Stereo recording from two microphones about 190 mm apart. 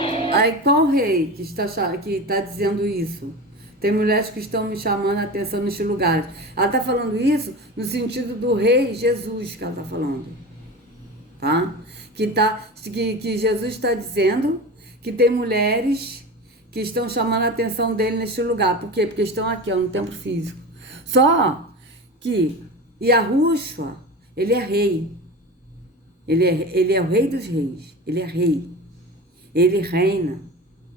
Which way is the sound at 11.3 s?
60° right (ahead or behind).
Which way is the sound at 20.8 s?
75° right (ahead or behind).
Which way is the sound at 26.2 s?
55° right (ahead or behind).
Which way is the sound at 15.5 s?
55° right (ahead or behind).